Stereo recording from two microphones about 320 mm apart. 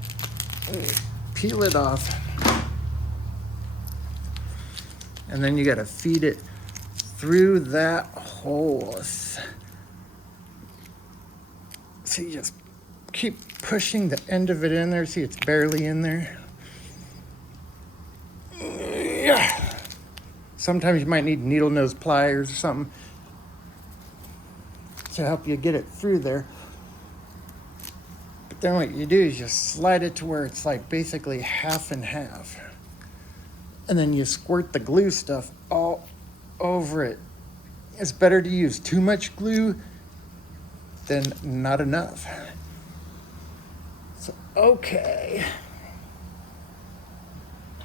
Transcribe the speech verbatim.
peel it off. And then you gotta feed it through that hole. So you just keep pushing the end of it in there. See, it's barely in there. Yeah. Sometimes you might need needle nose pliers or something to help you get it through there. But then what you do is you slide it to where it's like basically half and half. And then you squirt the glue stuff all over it. It's better to use too much glue than not enough. So, okay.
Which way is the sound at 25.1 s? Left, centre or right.
Centre.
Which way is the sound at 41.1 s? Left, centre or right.
Centre.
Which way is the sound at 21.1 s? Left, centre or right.
Centre.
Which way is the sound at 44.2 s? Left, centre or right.
Left.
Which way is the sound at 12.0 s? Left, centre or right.
Centre.